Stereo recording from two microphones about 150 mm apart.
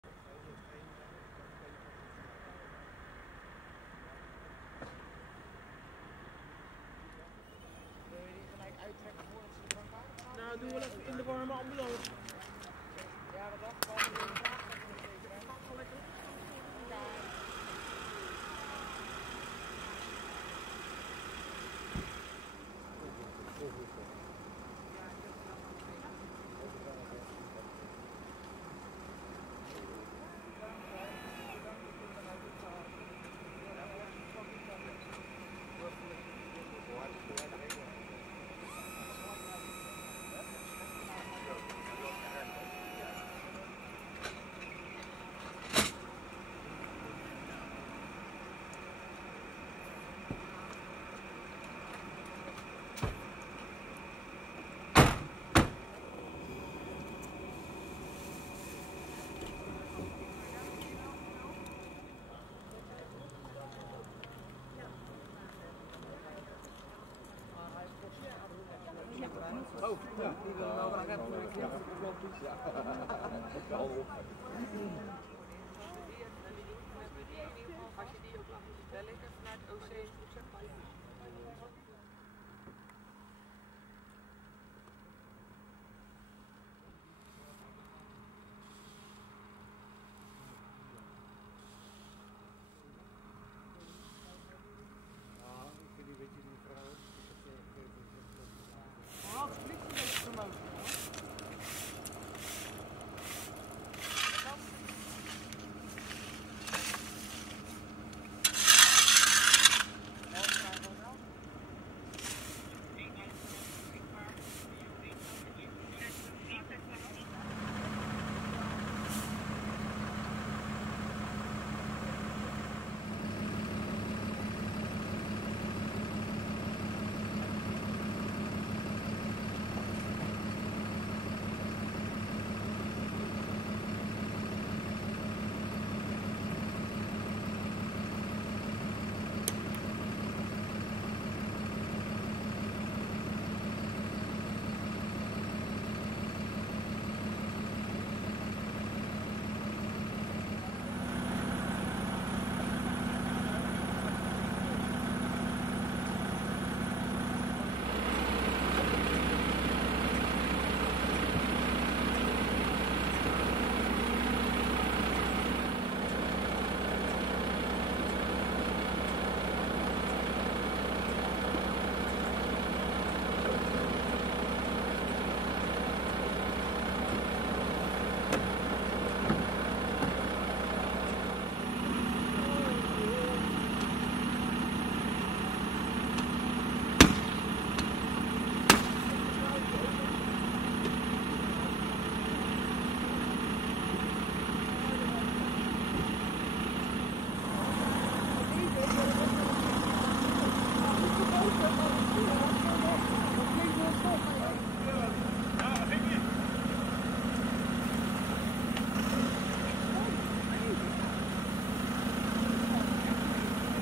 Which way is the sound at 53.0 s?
Centre (ahead or behind).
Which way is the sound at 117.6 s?
10° left (ahead or behind).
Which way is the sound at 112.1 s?
Centre (ahead or behind).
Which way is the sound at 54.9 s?
5° left (ahead or behind).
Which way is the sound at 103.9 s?
Centre (ahead or behind).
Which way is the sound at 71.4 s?
30° left (ahead or behind).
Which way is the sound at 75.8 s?
5° right (ahead or behind).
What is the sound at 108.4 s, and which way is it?
Coin, 5° right (ahead or behind).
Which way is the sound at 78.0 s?
10° right (ahead or behind).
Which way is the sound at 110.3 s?
Centre (ahead or behind).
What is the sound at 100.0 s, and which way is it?
Zipper, 5° right (ahead or behind).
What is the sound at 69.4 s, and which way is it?
Speech, 30° left (ahead or behind).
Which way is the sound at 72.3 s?
30° left (ahead or behind).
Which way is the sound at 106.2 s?
Centre (ahead or behind).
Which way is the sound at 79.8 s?
5° right (ahead or behind).